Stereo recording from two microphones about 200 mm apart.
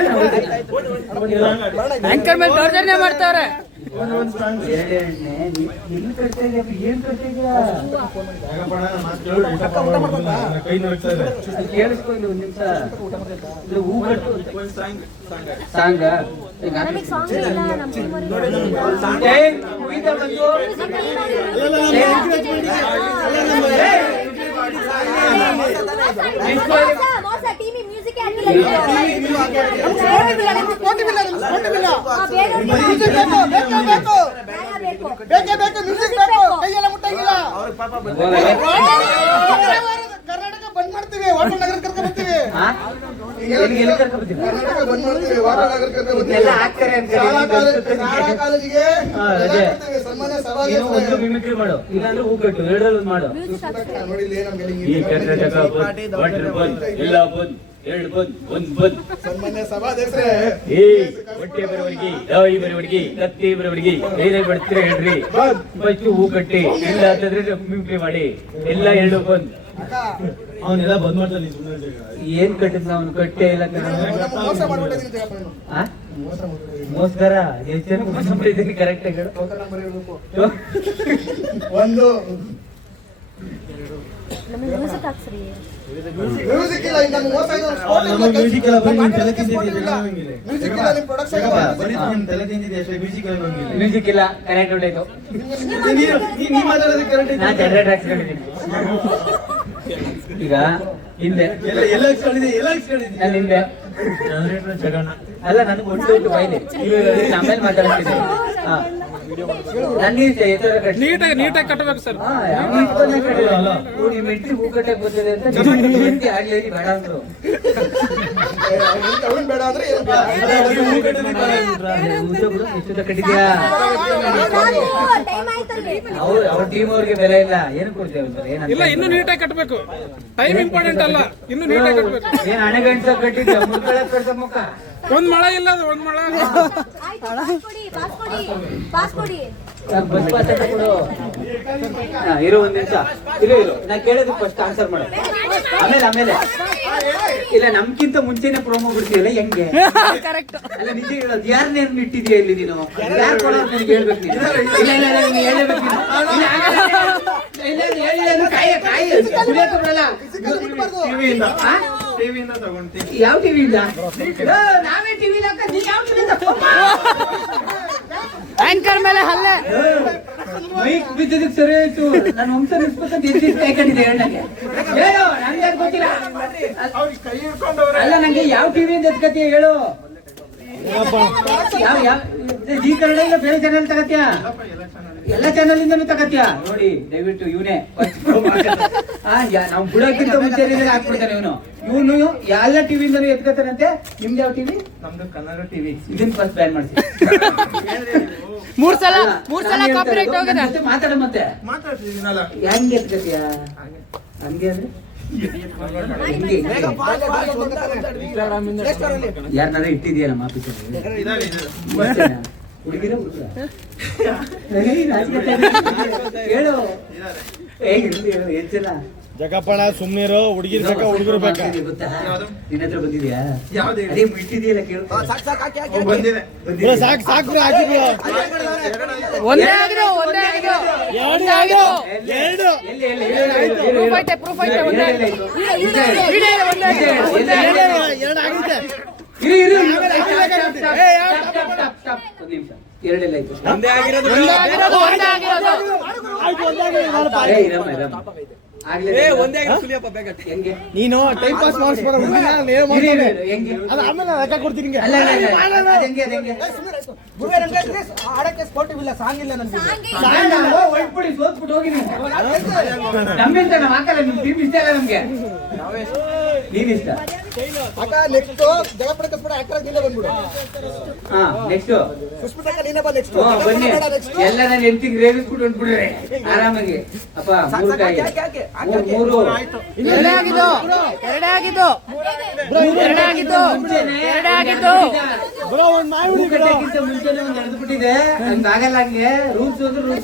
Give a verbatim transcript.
Anchor ಮೇಲೆ ದೌರ್ಜನ್ಯ ಮಾಡ್ತಾರೆ. ಕರ್ನಾಟಕ ಬಂದ್ ಮಾಡ್ತೀವಿ, ವಾಟರ್ ನಗರ ಕರ್ಕೊಂಡ್ ಬರ್ತೀವಿ. ಬಂದ್ ಮಾಡ್ತೀವಿ, ವಾಟರ್ ನಗರ ಕರ್ಕೊಂಡ್ ಕಾಲೇಜಿಗೆ ಸನ್ಮಾನ್ಯ ಸಭಾಧ್ಯಕ್ಷರು ಮಿಮಿಕ್ರಿ ಮಾಡು, ಇಲ್ಲಾಂದ್ರೆ ಹೂ ಕಟ್ಟು, ಎರಡರಲ್ಲಿ ಮಾಡು. ಎಲ್ಲ ಬಂದ್ ಎರಡು ಬಂದ್ ಒಂದ್ ಬಂದ್. ಸನ್ಮಾನ್ಯ ಸಭಾಧ್ಯಕ್ಷರೇ, ಏ ಹೊಟ್ಟೆ ಬರವರಿಗೆ, ದಾಯಿ ಬರವರಿಗೆ, ಕತ್ತಿ ಬರವರಿಗೆ ಏನೇ ಬರ್ತೀರಾ ಹೇಳ್ರಿ. ಫಸ್ಟ್ ಹೂ ಕಟ್ಟಿ, ಇಲ್ಲ ಅಂತಂದ್ರೆ ಮಿಮಿಕ್ರಿ ಮಾಡಿ. ಎಲ್ಲ ಎರಡು ಬಂದ್. ಅವನೆಲ್ಲ ಬಂದ್ ಮಾಡ್ತಾನೆ. ಏನ್ ಕಟ್ಟಿದ್ ಅವ್ನು ಕಟ್ಟೆ ಇಲ್ಲ. ಮೋಸ್ಕರ ಎಷ್ಟು ಜನ ಮೋಸ ಮಾಡಿದ್ದೀನಿ ಕರೆಕ್ಟ್ ಆಗಿ ಒಂದು ಮ್ಯೂಸಿಕ್ ಇಲ್ಲ, ನಮ್ಮ ಮೋಸ ಇದೆ. ಮ್ಯೂಸಿಕ್ ಇಲ್ಲ, ಬನ್ನಿ ತಲೆ ತಿಂದಿದ್ದೀರಾ? ಮ್ಯೂಸಿಕ್ ಇಲ್ಲ, ನಿಮ್ಮ ಪ್ರೊಡಕ್ಷನ್ ಬನ್ನಿ ನಿಮ್ಮ ತಲೆ ತಿಂದಿದ್ದೀರಾ? ಅಷ್ಟೇ ಮ್ಯೂಸಿಕ್ ಇಲ್ಲ, ಬಂದಿಲ್ಲ. ಮ್ಯೂಸಿಕ್ ಇಲ್ಲ, ಕರೆಂಟ್ ಹೊಡೆಯಿತು. ನೀವು ನೀವು ಮಾತಾಡೋದು ಕರೆಂಟ್ ಇದೆ. ನಾನು ಜನರೇಟರ್ ಹಾಕ್ಸ್ಕೊಂಡಿದ್ದೀನಿ. ಈಗ ಹಿಂದೆ ಎಲ್ಲ ಎಲ್ಲ ಹಾಕ್ಸ್ಕೊಂಡಿದ್ದೀನಿ, ಎಲ್ಲ ಹಾಕ್ಸ್ಕೊಂಡಿದ್ದೀನಿ. ನಾನು ಹಿಂದೆ ಜನರೇಟರ್ ಜಗಣ ಅಲ್ಲ, ನನಗೆ ಒಟ್ಟು ಒಟ್ಟು ಬಾಯಿದೆ. ಆಮೇಲೆ ಮಾತಾಡ್ತಿದ್ದೆ. ಹಾ ನೀಟಾಗಿ ನೀಟಾಗಿ ಕಟ್ಟಬೇಕು ಸರ್. ಮೆಟ್ಟಿ ಹೂ ಕಟ್ಟಕ್ ಬರ್ತದೆ ಅಂತ ಆಗ್ಲಿ ಬೇಡ ಅಂದ್ರು. ಬೇಡ ಅಂದ್ರೆ ಕಟ್ಟಿದ್ಯಾ? ಅವ್ರು ಅವ್ರ ಟೀಮ್ ಅವ್ರಿಗೆ ಬೆಲೆ ಇಲ್ಲ. ಏನು ಕೊಡ್ತೇವೆ? ಇಲ್ಲ, ಇನ್ನು ನೀಟಾಗಿ ಕಟ್ಟಬೇಕು. ಟೈಮ್ ಇಂಪಾರ್ಟೆಂಟ್ ಅಲ್ಲ, ಇನ್ನು ನೀಟಾಗಿ ಕಟ್ಟಬೇಕು. ಏನ್ ಹಣೆ ಗಂಟ ಕಟ್ಟಿದ್ಯಾ? ಮುಕ್ಕಳ ಕಟ್ಟ ಮುಖ ಒಂದ್ ಮಳ ಇಲ್ಲ, ಒಂದ್ ಮಳ. ಇರೋ ಒಂದ್ ನಿಮಿಷ, ಇರೋ ಇರೋ ನಾ ಕೇಳಿದ್ ಫಸ್ಟ್ ಆನ್ಸರ್ ಮಾಡ. ಆಮೇಲೆ ಆಮೇಲೆ ಇಲ್ಲ, ನಮ್ಗಿಂತ ಮುಂಚೆನೆ ಪ್ರೋಮೋ ಬಿಡ್ತೀಯಲ್ಲ, ಹೆಂಗೆ? ಅಲ್ಲ ನಿಜ ಹೇಳೋದು, ಯಾರನ್ನೇನು ಇಟ್ಟಿದ್ಯಾ ಇಲ್ಲಿ ನೀನು? ಯಾರು ಕೊಡೋದು ನನಗೆ ಹೇಳ್ಬೇಕು ನೀನು. ಇಲ್ಲ ಇಲ್ಲ ಇಲ್ಲ, ನೀನು ಹೇಳಬೇಕು. ಯಾವ ಟಿವಿಯಿಂದ? ನಾವೇ ಟಿವಿ ಆಂಕರ್ ಮೇಲೆ ಹಲ್ಲೆ ಮೈಕ್ ಬಿದ್ದದಕ್ಕೆ ಸರಿ ಆಯ್ತು. ನಾನು ವಂಶ ನಿಸ್ಬೇಕಂತ ಎದ್ದು ಕೈಕೊಂಡಿದ್ದೆ. ಹೇಳಕ್ಕೆ ಹೇಳು, ನಂಗೆ ಅದು ಗೊತ್ತಿಲ್ಲ. ಅಲ್ಲ, ನಂಗೆ ಯಾವ ಟಿವಿಯಿಂದ ಎತ್ಕತ್ತೀಯ ಹೇಳು? ಯಾವ ಯಾವ ಜಿ ಕನ್ನಡ ಇಲ್ಲ ಬೇರೆ ಚಾನಲ್ ತಗತ್ಯಾ? ಎಲ್ಲ ಚಾನಲ್ ಇಂದನೂ ತಗತ್ಯಾ? ನೋಡಿ ದಯವಿಟ್ಟು ಇವನೇ ನಾವು ಬಿಡೋಕ್ಕಿಂತ ಮುಂಚೆ ಹಾಕ್ಬಿಡ್ತಾನೆ ಇವನು. ಇವನು ಎಲ್ಲ ಟಿವಿಯಿಂದನೂ ಎತ್ಕತ್ತಾನಂತೆ. ನಿಮ್ದು ಯಾವ ಟಿವಿ? ನಮ್ದು ಕನ್ನಡ ಟಿವಿ. ಇದನ್ನ ಫಸ್ಟ್ ಬ್ಯಾನ್ ಮಾಡ್ಸಿ. ಮೂರ್ ಸಲ ಮೂರ್ ಸಲ ಕಾಪಿರೈಟ್ ಹೋಗಿದೆ. ಮಾತಾಡ ಮತ್ತೆ ಹೆಂಗೆ ಎತ್ಕತ್ತೀಯಾ? ಹಂಗೆ ಅಂದ್ರೆ ಯಾರನ್ನಾರ ಇಟ್ಟಿದ್ಯಾ ನಮ್ಮ ಆಫೀಸಲ್ಲಿ? ಹುಡುಗಿರ ಹೇಳು. ಹೆಚ್ಚಿಲ್ಲ ಜಗಪ್ಪಣ, ಸುಮ್ನಿರೋ. ಹುಡುಗಿರ್ ಬೇಕಾ ಹುಡುಗರು ಬೇಕಾ? ಗೊತ್ತಾ ನಿನ್ನ ಹತ್ರ ಬಂದಿದ್ಯಾ? ಅದೇ ಇಟ್ಟಿದೆಯಲ್ಲ ಕೇಳು. ಸಾಕು ಸಾಕು ಹಾಕಿದ್ಯಾ? ಒಂದೇ ಆಗಿರೋ ಒಂದೇ ಆಗಿರೋ ಎರಡು ಆಗಿರೋ ಎರಡು ಎಲ್ಲಿ ಎಲ್ಲಿ ಪ್ರೂಫ್ ಐತೆ ಪ್ರೂಫ್ ಐತೆ. ಒಂದೇ ವಿಡಿಯೋ ಒಂದೇ ಒಂದೇ ಎರಡು ಆಗಿದೆ. ಇರಿ ಇರಿ ಏ ಯಾರ್ ಸ್ಟಾಪ್ ಸ್ಟಾಪ್ ಒಂದು ನಿಮಿಷ. ಎರಡೆಲ್ಲ ಆಯ್ತು. ಒಂದೇ ಆಗಿರೋದು ಒಂದೇ ಆಗಿರೋದು ಒಂದೇ ಆಗಿರೋದು ಆಯ್ತು. ಒಂದೇ ಆಗಿರೋದು ಏ ಇರಮ್ಮ ಇರಮ್ಮ ಆಗ್ಲೇ ಏ ಒಂದೇ ಆಗಿರೋ ಸುಲಿಯಪ್ಪ ಬೇಗ ಹೆಂಗೆ ನೀನು ಟೈಮ್ ಪಾಸ್ ಮಾಡ್ಸ್ಬಾರ ಹುಡುಗಿನ ಏನು ಮಾಡ್ತಾನೆ ಹೆಂಗೆ ಅದು ಆಮೇಲೆ ರೊಕ್ಕ ಕೊಡ್ತೀನಿ ನಿಮಗೆ. ಅಲ್ಲ ಅಲ್ಲ ಹೆಂಗೆ ಹೆಂಗೆ ಗುರುವೆ ರಂಗೇಶ್ ಆಡಕ್ಕೆ ಸ್ಪೋರ್ಟಿವ್ ಇಲ್ಲ, ಸಾಂಗ್ ಇಲ್ಲ ನನಗೆ. ಸಾಂಗ್ ನಾನು ಒಳ್ಪಡಿ ಸೋತ್ಬಿಟ್ಟು ಹೋಗಿ ನೀವು ನಮ್ಮಿಂದ ನಾವು ಹಾಕಲ್ಲ. ನಿಮ್ಮ ಟೀಮ್ ಇಷ್ಟ ಇಲ್ಲ ನಮಗೆ, ನಾವೇ ನೀನ್ ಇಷ್ಟ ಅಕ್ಕ. ನೆಕ್ಸ್ಟ್ ಜಗಪಡ ಕಸ್ಪಡ ಆಕ್ಟರ್ ನಿಂದ ಬಂದ್ಬಿಡು. ಹಾ ನೆಕ್ಸ್ಟ್ ಸುಸ್ಮಿತಾ ಅಕ್ಕ ನೀನೇ ಬಾ. ನೆಕ್ಸ್ಟ್ ಬನ್ನಿ ಎಲ್ಲ ನಾನು ಎಂಟಿಗೆ ರೇಗಿಸ್ಬಿಟ್ಟು ಹೊಂಟ್ಬಿಡ್ರೆ ಆರಾಮಾಗಿ. ಅಪ್ಪ ಮೂರು ಕಾಯಿ ಮೂರು ಎರಡೇ ಆಗಿದ್ದು ಎರಡೇ ಆಗಿದ್ದು ಎರಡೇ ಆಗಿದ್ದು ಎರಡೇ ಆಗಿದ್ದು ಬ್ರೋ ಒಂದು ಮಾಡಿ ಬಿಡಿ. ಮುಂಚೆನೇ ಒಂದು ನಡೆದು ಬಿಟ್ಟಿದೆ, ಹಂಗಾಗಲ್ಲ. ಹಂಗೆ ರೂಲ್ಸ್ ಅಂದ್ರೆ ರೂಲ್ಸ್.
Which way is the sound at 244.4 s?
20° right (ahead or behind).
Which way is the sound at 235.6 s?
25° left (ahead or behind).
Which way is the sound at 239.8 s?
45° right (ahead or behind).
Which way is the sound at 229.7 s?
15° right (ahead or behind).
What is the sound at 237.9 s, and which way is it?
Speech, 40° right (ahead or behind).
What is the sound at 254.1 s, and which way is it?
Speech, 20° right (ahead or behind).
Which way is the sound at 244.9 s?
35° right (ahead or behind).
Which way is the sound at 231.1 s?
30° right (ahead or behind).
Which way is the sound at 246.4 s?
35° right (ahead or behind).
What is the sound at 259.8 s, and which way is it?
Speech, 45° right (ahead or behind).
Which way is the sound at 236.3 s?
5° right (ahead or behind).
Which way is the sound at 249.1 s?
50° right (ahead or behind).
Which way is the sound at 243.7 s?
50° right (ahead or behind).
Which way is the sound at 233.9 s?
5° right (ahead or behind).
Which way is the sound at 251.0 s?
45° right (ahead or behind).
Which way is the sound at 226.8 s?
45° right (ahead or behind).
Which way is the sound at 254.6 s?
45° right (ahead or behind).